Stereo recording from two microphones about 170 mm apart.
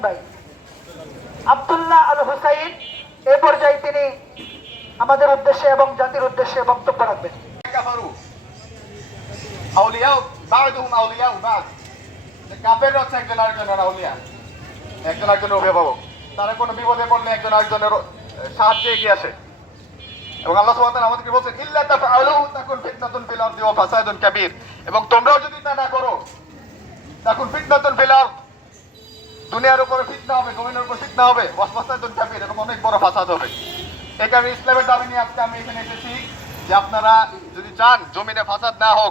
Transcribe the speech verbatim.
আব্দুল্লাহ আল হুসাইন এই পর্যায়ে তিনি আমাদের উদ্দেশ্যে এবং জাতির উদ্দেশ্যে বক্তব্য রাখবেন। আউলিয়া বা'দুহুম আউলিয়া বা'দ, কাফেররা হচ্ছে একজন আরেকজনের আউলিয়া, একজন আরেকজনের অভিভাবক। তারা কোনো বিপদে পড়লে একজন আরেকজনের সাহায্যে এগিয়ে আসে। এবং আল্লাহ সুবহানাহু ওয়া তাআলা আমাদেরকে বলেছেন ইল্লা তাফআলুহু তাকুন ফিতনাতুন ফিল আরদি ওয়া ফাসাদুন কাবীর, এবং তোমরাও যদি তা না করো তাকুন ফিতনাতুন ফিল আরদ, দুনিয়ার উপরে ফিতনা হবে, জমিনের উপর ফিতনা হবে, ওয়া ফাসাদুন কাবীর, এবং অনেক বড় ফাসাদ হবে। এই কারণে ইসলামের দাবি নিয়ে আজকে আমি এখানে এসেছি যে আপনারা যদি চান জমিনে ফাসাদ না হোক,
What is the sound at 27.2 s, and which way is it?
Speech, 25° left (ahead or behind).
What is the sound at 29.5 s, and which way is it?
Speech, 20° left (ahead or behind).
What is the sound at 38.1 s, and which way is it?
A man's voice, 10° right (ahead or behind).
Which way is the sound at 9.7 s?
30° left (ahead or behind).